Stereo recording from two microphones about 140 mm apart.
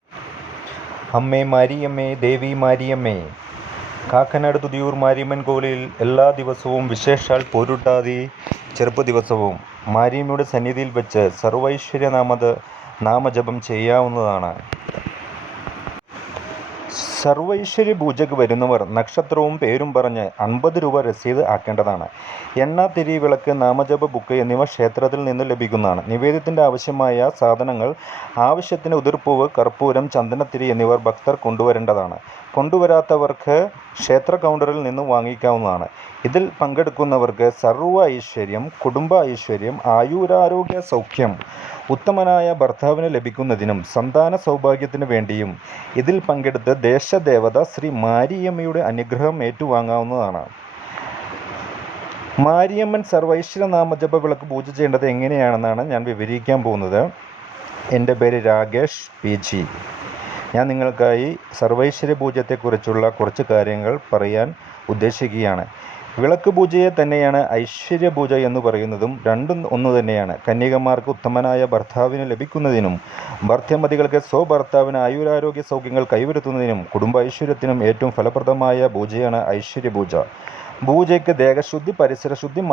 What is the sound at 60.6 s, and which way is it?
Speech, 15° left (ahead or behind).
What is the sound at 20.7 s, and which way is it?
A man's voice, 15° left (ahead or behind).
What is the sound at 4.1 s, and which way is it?
Speech, 5° right (ahead or behind).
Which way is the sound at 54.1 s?
15° left (ahead or behind).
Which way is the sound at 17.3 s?
20° left (ahead or behind).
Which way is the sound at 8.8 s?
20° right (ahead or behind).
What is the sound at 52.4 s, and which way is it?
Speech, 15° left (ahead or behind).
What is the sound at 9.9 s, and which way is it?
Speech, 15° left (ahead or behind).